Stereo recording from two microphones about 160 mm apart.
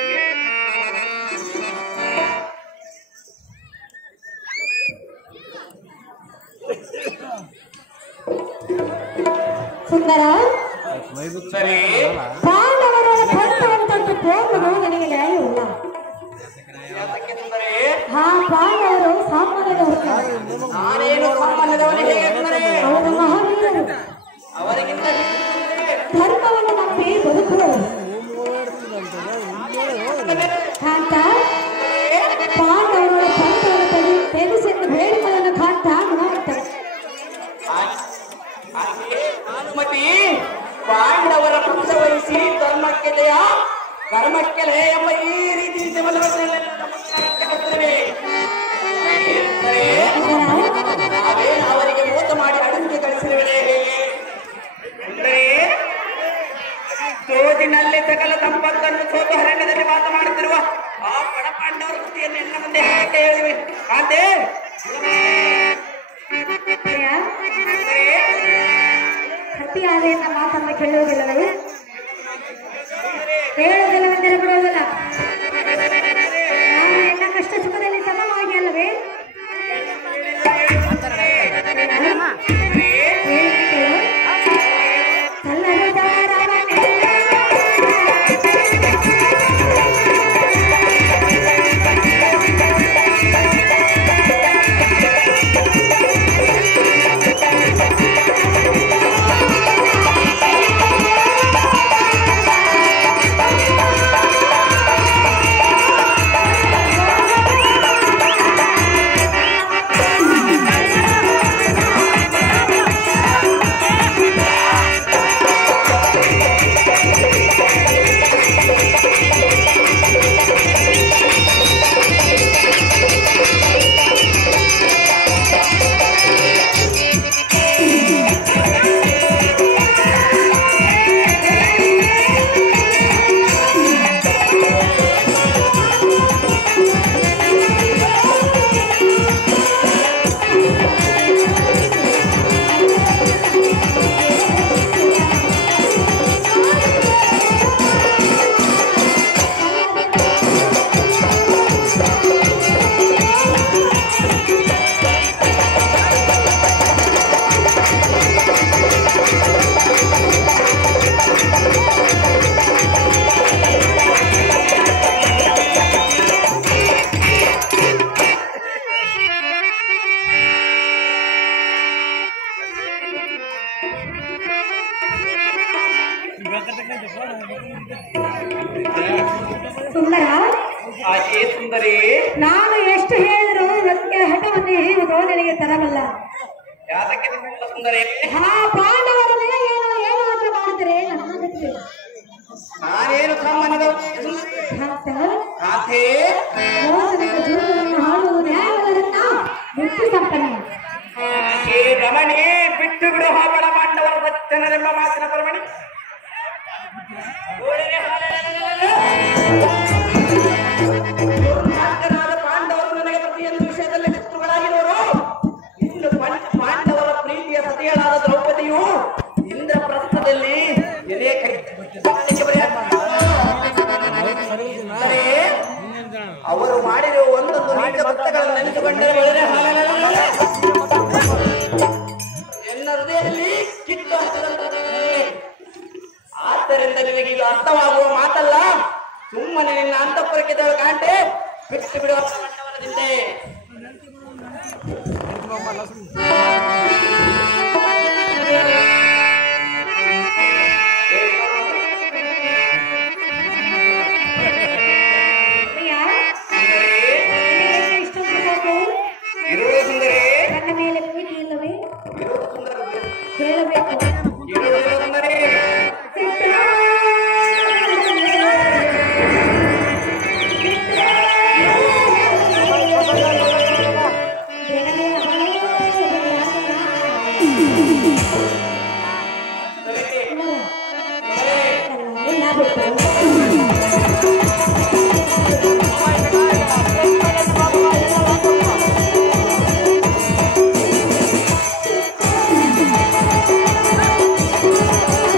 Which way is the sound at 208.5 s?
40° left (ahead or behind).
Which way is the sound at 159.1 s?
25° left (ahead or behind).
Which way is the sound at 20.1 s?
50° right (ahead or behind).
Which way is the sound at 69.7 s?
90° left.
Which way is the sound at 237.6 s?
35° left (ahead or behind).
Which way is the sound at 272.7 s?
45° left (ahead or behind).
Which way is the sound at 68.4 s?
85° left.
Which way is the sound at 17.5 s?
30° left (ahead or behind).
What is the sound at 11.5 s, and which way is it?
A man's voice, 30° left (ahead or behind).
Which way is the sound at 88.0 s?
65° left (ahead or behind).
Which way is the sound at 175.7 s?
65° left (ahead or behind).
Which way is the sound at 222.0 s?
30° left (ahead or behind).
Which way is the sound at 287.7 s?
35° left (ahead or behind).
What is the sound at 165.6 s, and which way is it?
Music, 70° left (ahead or behind).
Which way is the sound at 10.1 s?
30° left (ahead or behind).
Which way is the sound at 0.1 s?
75° left (ahead or behind).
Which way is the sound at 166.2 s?
40° left (ahead or behind).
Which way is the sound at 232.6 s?
30° left (ahead or behind).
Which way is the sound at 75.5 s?
90° left.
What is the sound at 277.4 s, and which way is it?
Music, 40° left (ahead or behind).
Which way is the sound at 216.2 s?
40° left (ahead or behind).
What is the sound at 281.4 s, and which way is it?
Music, 35° left (ahead or behind).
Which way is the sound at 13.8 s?
25° left (ahead or behind).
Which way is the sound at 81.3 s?
85° left.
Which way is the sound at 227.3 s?
25° left (ahead or behind).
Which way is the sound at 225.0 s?
25° left (ahead or behind).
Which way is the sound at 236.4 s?
35° left (ahead or behind).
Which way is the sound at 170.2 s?
70° left (ahead or behind).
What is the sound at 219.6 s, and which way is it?
Music, 45° left (ahead or behind).